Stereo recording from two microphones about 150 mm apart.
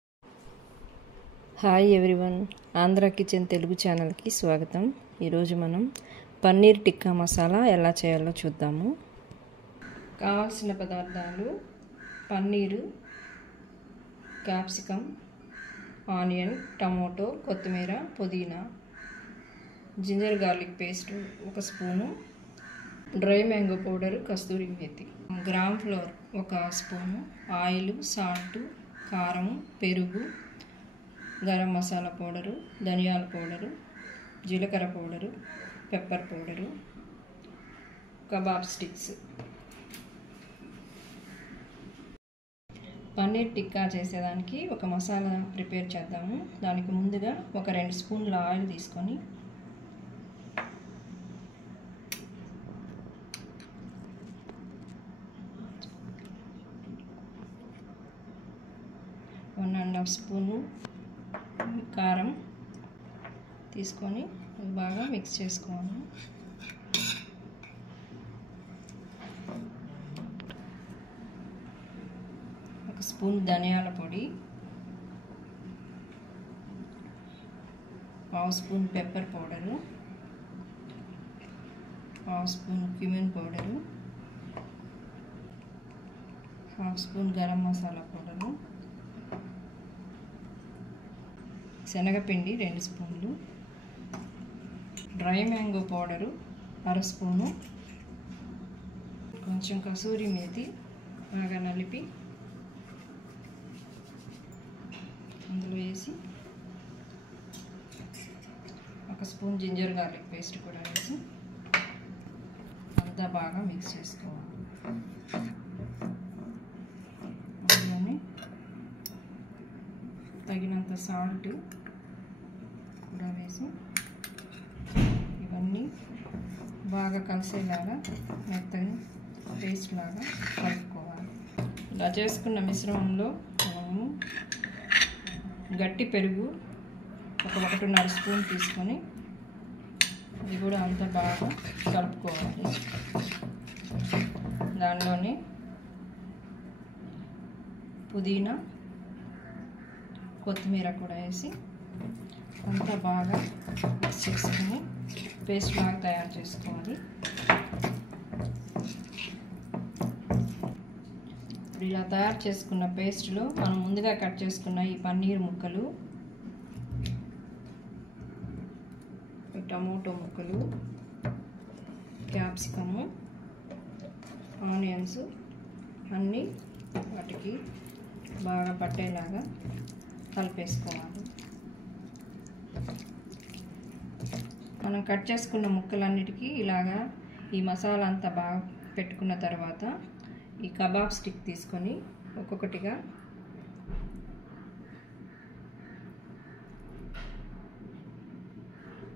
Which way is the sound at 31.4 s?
60° left (ahead or behind).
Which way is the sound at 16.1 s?
85° left.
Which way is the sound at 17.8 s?
70° left (ahead or behind).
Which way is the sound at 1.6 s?
65° right (ahead or behind).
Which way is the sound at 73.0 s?
90° left.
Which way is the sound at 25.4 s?
55° left (ahead or behind).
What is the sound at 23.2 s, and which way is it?
Speech, 90° left.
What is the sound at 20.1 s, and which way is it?
Speech, 75° left (ahead or behind).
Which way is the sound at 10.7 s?
80° left.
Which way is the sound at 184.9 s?
90° left.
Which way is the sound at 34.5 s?
65° left (ahead or behind).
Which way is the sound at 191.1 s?
90° left.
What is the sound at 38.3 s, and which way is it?
Speech, 90° left.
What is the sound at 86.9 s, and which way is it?
A woman's voice, 80° left.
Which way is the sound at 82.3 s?
75° left (ahead or behind).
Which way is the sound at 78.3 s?
90° left.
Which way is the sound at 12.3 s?
85° left.